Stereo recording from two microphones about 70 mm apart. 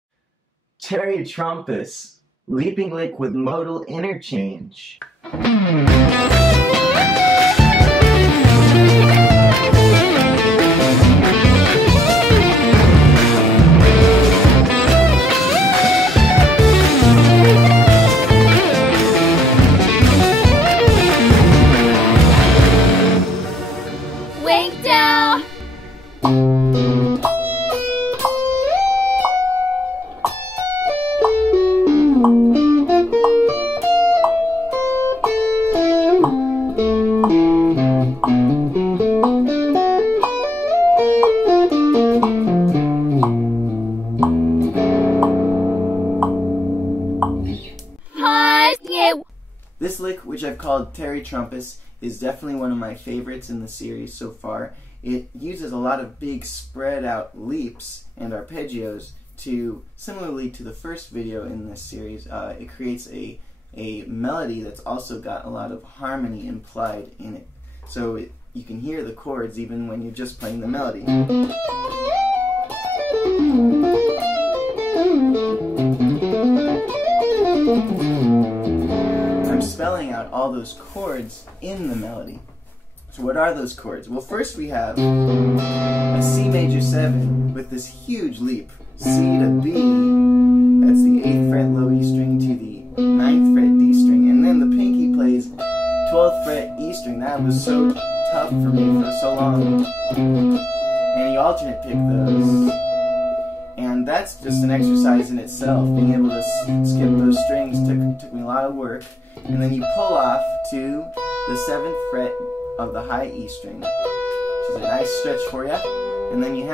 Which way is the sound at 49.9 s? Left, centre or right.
Left.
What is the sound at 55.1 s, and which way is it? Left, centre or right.
Speech, left.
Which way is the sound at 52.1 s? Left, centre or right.
Left.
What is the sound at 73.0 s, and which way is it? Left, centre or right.
Music, right.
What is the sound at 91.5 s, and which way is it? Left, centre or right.
Music, centre.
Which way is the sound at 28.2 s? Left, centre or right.
Right.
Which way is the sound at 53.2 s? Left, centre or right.
Centre.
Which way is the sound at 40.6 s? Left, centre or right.
Right.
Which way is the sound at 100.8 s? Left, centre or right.
Left.